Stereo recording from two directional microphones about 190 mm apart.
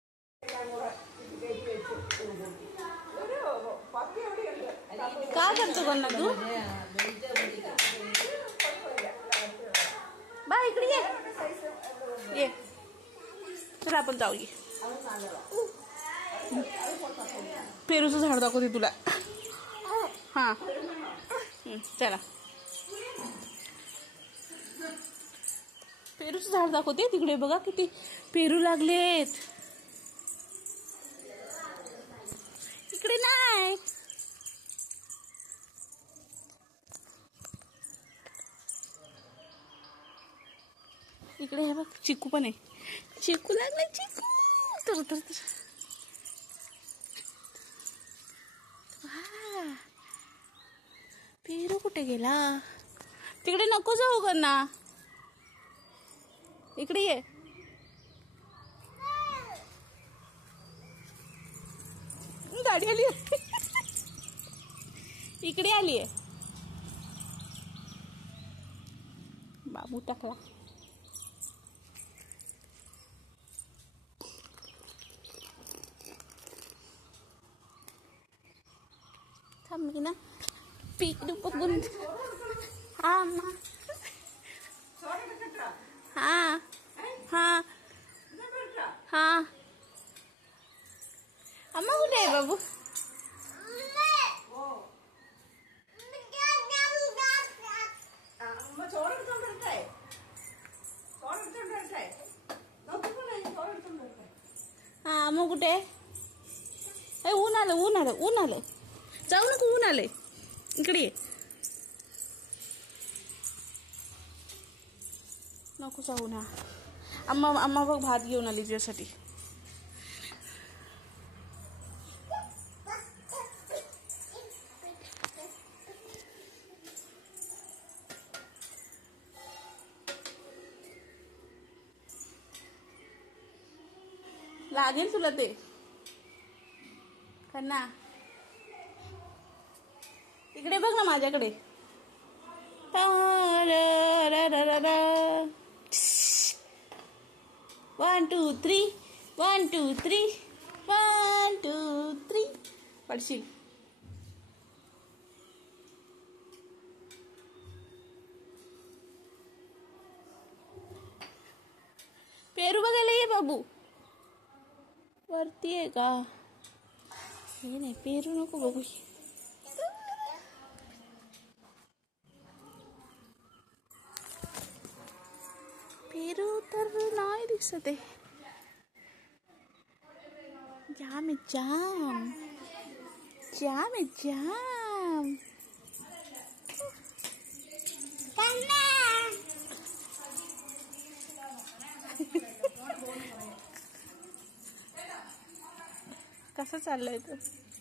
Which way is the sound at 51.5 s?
35° left (ahead or behind).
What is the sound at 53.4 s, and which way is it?
A woman's voice, 30° left (ahead or behind).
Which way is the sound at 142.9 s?
35° left (ahead or behind).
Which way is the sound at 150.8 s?
25° left (ahead or behind).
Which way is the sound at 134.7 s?
15° left (ahead or behind).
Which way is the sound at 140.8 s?
15° left (ahead or behind).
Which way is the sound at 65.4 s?
25° left (ahead or behind).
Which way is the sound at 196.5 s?
10° left (ahead or behind).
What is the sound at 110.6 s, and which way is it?
Speech, 65° left (ahead or behind).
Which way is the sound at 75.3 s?
5° left (ahead or behind).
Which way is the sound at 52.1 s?
40° left (ahead or behind).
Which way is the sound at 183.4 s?
15° left (ahead or behind).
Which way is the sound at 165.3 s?
30° left (ahead or behind).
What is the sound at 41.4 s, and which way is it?
Speech, 20° left (ahead or behind).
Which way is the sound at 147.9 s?
35° left (ahead or behind).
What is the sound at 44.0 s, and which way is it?
Vehicle, 50° left (ahead or behind).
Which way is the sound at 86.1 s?
5° right (ahead or behind).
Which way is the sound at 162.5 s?
20° left (ahead or behind).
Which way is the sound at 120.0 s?
Centre (ahead or behind).